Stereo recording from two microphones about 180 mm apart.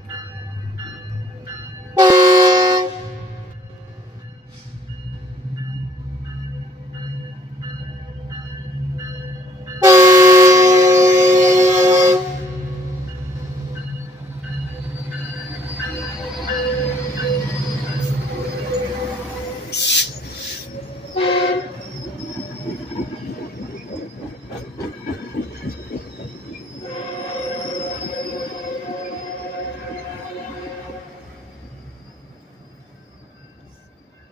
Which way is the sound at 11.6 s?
15° right (ahead or behind).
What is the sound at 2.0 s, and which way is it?
Vehicle horn, 20° right (ahead or behind).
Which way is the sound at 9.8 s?
15° right (ahead or behind).